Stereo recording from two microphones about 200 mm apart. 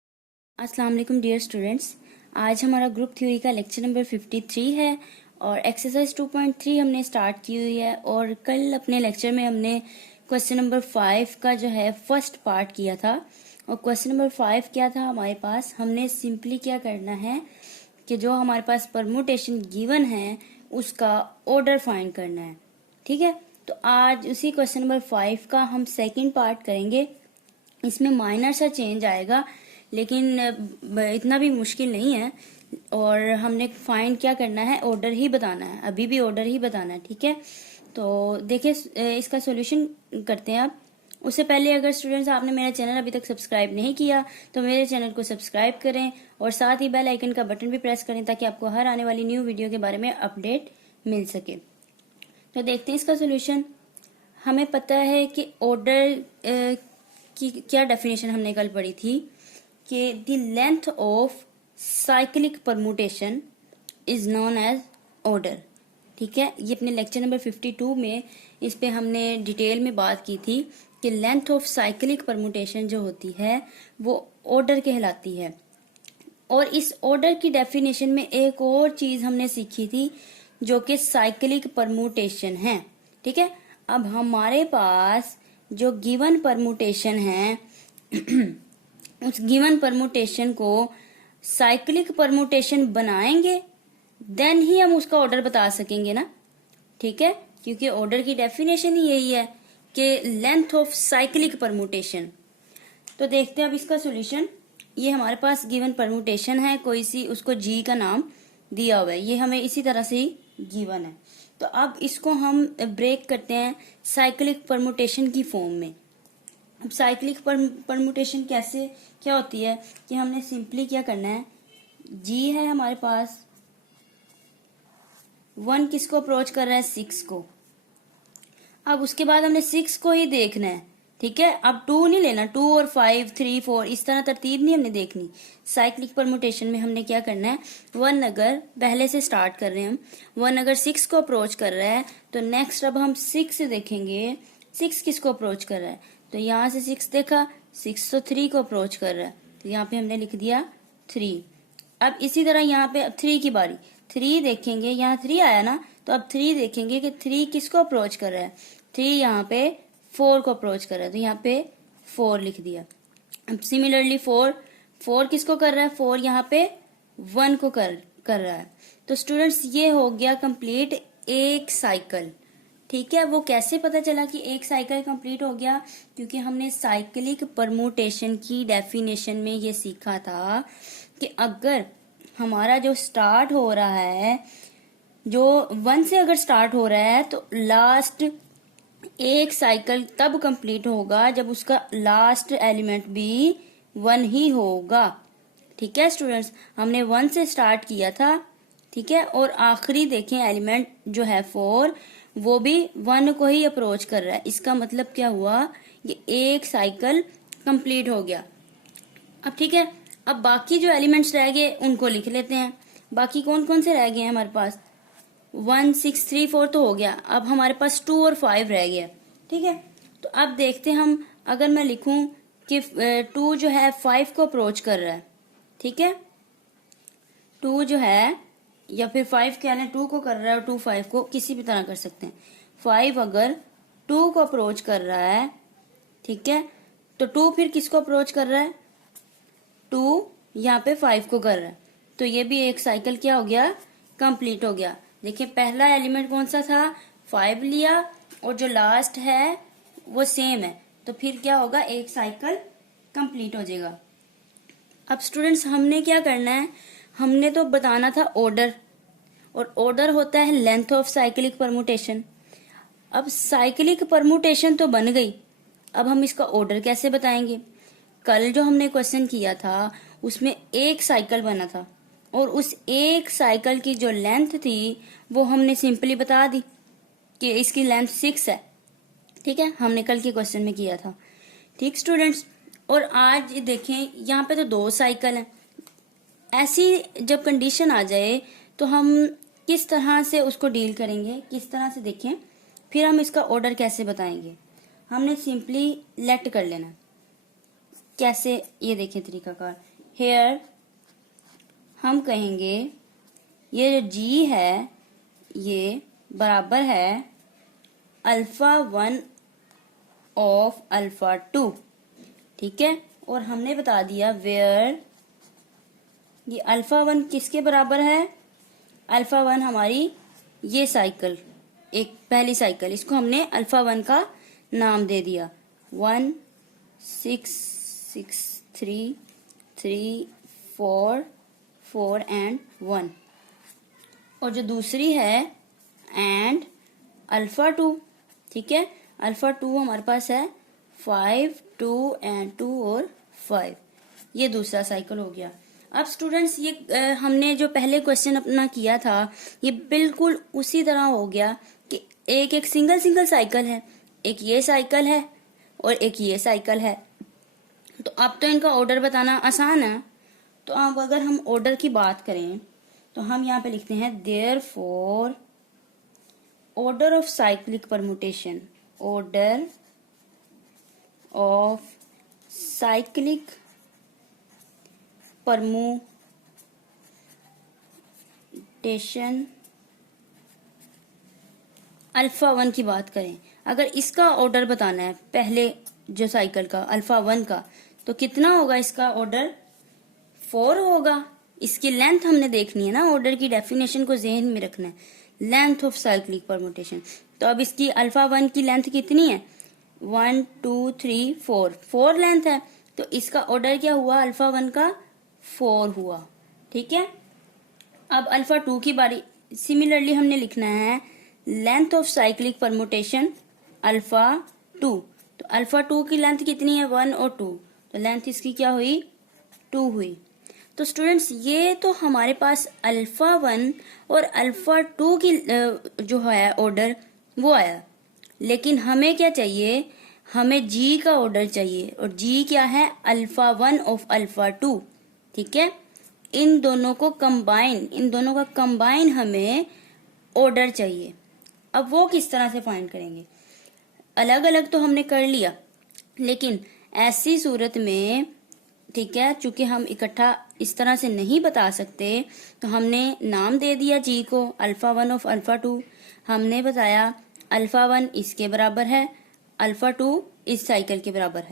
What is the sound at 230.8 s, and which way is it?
A woman's voice, 55° right (ahead or behind).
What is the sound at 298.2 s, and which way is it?
A woman's voice, 50° right (ahead or behind).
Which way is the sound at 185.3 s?
50° right (ahead or behind).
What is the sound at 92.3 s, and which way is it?
A woman's voice, 50° right (ahead or behind).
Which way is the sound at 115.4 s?
55° right (ahead or behind).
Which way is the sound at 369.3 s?
50° right (ahead or behind).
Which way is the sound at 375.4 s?
50° right (ahead or behind).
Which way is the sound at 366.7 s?
55° right (ahead or behind).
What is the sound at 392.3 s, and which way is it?
A woman's voice, 55° right (ahead or behind).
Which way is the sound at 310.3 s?
50° right (ahead or behind).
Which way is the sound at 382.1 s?
55° right (ahead or behind).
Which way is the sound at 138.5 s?
55° right (ahead or behind).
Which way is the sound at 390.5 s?
55° right (ahead or behind).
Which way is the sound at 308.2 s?
55° right (ahead or behind).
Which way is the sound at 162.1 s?
50° right (ahead or behind).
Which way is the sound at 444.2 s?
55° right (ahead or behind).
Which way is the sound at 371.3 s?
50° right (ahead or behind).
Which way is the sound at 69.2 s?
55° right (ahead or behind).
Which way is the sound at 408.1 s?
55° right (ahead or behind).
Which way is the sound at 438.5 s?
50° right (ahead or behind).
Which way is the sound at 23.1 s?
55° right (ahead or behind).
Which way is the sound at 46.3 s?
50° right (ahead or behind).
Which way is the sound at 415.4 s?
55° right (ahead or behind).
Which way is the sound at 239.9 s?
50° right (ahead or behind).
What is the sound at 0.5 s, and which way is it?
Speech, 55° right (ahead or behind).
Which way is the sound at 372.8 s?
50° right (ahead or behind).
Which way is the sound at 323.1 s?
55° right (ahead or behind).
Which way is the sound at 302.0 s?
50° right (ahead or behind).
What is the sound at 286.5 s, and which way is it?
A woman's voice, 55° right (ahead or behind).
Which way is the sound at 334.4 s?
55° right (ahead or behind).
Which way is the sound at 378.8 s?
50° right (ahead or behind).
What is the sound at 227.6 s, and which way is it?
A woman's voice, 50° right (ahead or behind).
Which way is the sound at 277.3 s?
50° right (ahead or behind).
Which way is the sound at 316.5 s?
50° right (ahead or behind).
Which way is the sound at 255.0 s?
55° right (ahead or behind).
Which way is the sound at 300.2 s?
55° right (ahead or behind).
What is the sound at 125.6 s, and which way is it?
A woman's voice, 50° right (ahead or behind).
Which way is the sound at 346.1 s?
50° right (ahead or behind).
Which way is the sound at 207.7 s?
55° right (ahead or behind).